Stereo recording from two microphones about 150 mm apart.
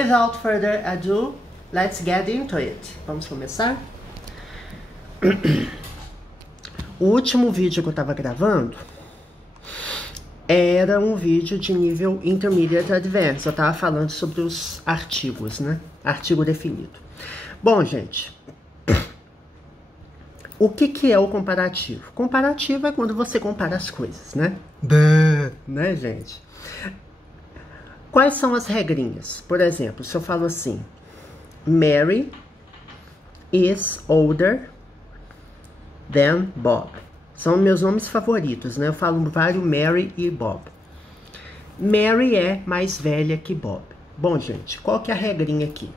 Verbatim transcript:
Without further ado, let's get into it. Vamos começar? O último vídeo que eu tava gravando era um vídeo de nível Intermediate Advanced. Eu tava falando sobre os artigos, né? Artigo definido. Bom, gente, o que que é o comparativo? Comparativo é quando você compara as coisas, né? Duh. Né, gente? Quais são as regrinhas? Por exemplo, se eu falo assim, Mary is older than Bob. São meus nomes favoritos, né? Eu falo vários Mary e Bob. Mary é mais velha que Bob. Bom, gente, qual que é a regrinha aqui?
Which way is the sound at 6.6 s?
5° left (ahead or behind).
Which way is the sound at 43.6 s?
15° left (ahead or behind).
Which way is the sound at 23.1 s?
10° right (ahead or behind).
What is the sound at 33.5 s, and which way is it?
Speech, 15° left (ahead or behind).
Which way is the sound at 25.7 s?
15° left (ahead or behind).